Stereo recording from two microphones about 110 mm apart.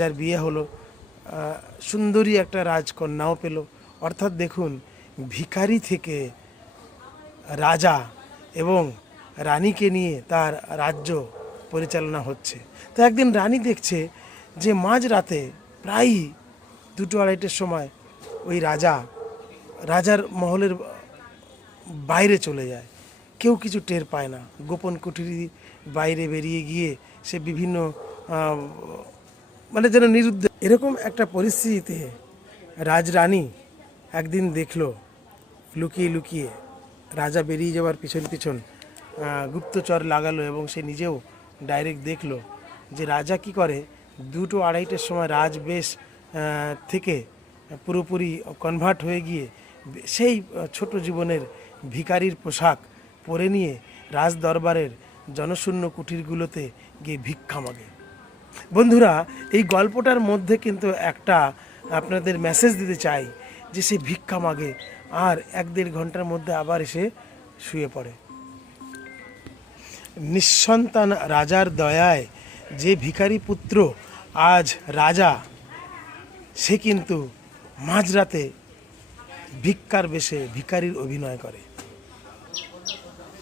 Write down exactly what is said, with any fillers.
যার বিয়ে হলো, সুন্দরী একটা রাজকন্যাও পেল। অর্থাৎ দেখুন, ভিখারি থেকে রাজা এবং রানীকে নিয়ে তার রাজ্য পরিচালনা হচ্ছে। তো একদিন রানী দেখছে যে মাঝরাতে প্রায় দুটো আড়াইটের সময় ওই রাজা রাজার মহলের বাইরে চলে যায়, কেউ কিছু টের পায় না। গোপন কুঠুরি বাইরে বেরিয়ে গিয়ে সে বিভিন্ন মানে যেন নিরুদ্দেশ। এরকম একটা পরিস্থিতিতে রাজরানী একদিন দেখলো লুকিয়ে লুকিয়ে রাজা বেরিয়ে যাওয়ার পিছন পিছন গুপ্তচর লাগালো এবং সে নিজেও ডাইরেক্ট দেখলো যে রাজা কি করে, দুটো আড়াইটের সময় রাজবেশ থেকে পুরোপুরি কনভার্ট হয়ে গিয়ে সেই ছোট জীবনের ভিখারির পোশাক পরে নিয়ে রাজ দরবারের জনশূন্য কুটিরগুলোতে গিয়ে ভিক্ষা মাগে। বন্ধুরা, এই গল্পটার মধ্যে কিন্তু একটা আপনাদের মেসেজ দিতে চাই যে সে ভিক্ষা মাগে আর এক দেড় ঘন্টার মধ্যে আবার এসে শুয়ে পড়ে। নিঃসন্তান রাজার দয়ায় যে ভিখারি পুত্র আজ রাজা, সে কিন্তু মাঝরাতে ভিক্ষার বেশে ভিখারির অভিনয় করে।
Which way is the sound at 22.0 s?
10° left (ahead or behind).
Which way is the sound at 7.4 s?
10° left (ahead or behind).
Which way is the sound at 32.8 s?
10° left (ahead or behind).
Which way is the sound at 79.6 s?
20° left (ahead or behind).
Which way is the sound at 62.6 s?
15° left (ahead or behind).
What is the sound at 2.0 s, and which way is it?
A man's voice, 5° left (ahead or behind).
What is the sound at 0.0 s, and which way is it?
A man's voice, 15° left (ahead or behind).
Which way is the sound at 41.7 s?
15° left (ahead or behind).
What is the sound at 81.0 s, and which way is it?
A man's voice, 25° left (ahead or behind).